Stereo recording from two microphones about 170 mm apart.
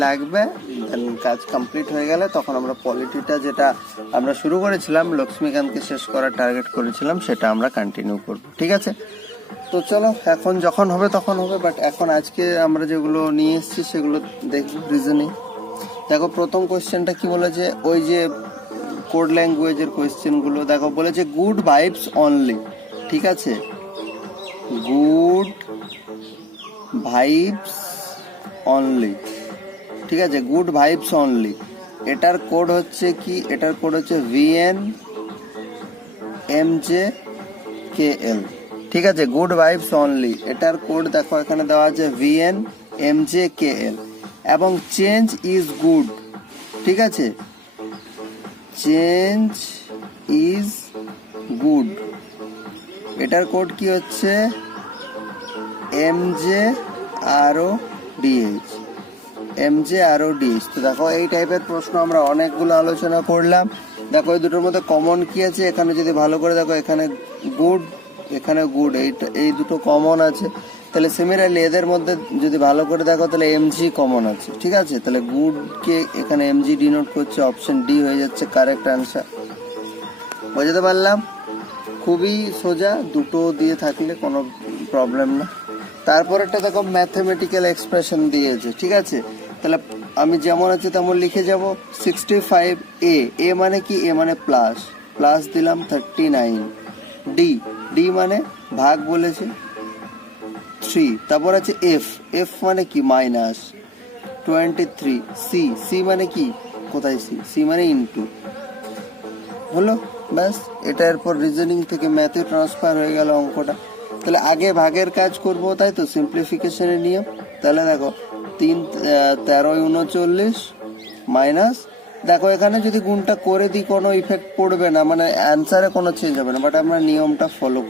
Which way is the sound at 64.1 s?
35° left (ahead or behind).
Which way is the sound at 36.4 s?
40° left (ahead or behind).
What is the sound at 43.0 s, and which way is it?
Speech, 40° left (ahead or behind).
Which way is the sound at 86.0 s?
20° left (ahead or behind).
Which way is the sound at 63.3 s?
50° left (ahead or behind).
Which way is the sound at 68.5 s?
45° left (ahead or behind).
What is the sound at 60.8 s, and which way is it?
Speech, 25° left (ahead or behind).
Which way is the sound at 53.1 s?
40° left (ahead or behind).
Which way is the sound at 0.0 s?
5° left (ahead or behind).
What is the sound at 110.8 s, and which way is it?
Speech, 15° left (ahead or behind).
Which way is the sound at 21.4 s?
40° left (ahead or behind).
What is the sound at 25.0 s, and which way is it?
Speech, 40° left (ahead or behind).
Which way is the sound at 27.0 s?
40° left (ahead or behind).